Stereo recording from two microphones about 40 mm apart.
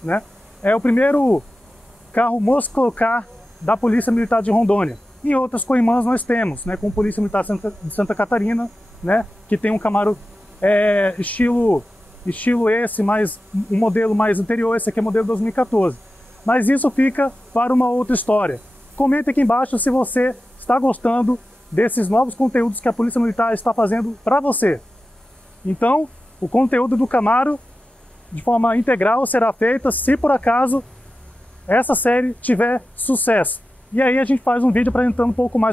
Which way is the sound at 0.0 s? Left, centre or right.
Left.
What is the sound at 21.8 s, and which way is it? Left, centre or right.
Speech, left.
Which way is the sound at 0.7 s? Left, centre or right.
Left.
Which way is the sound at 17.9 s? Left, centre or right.
Left.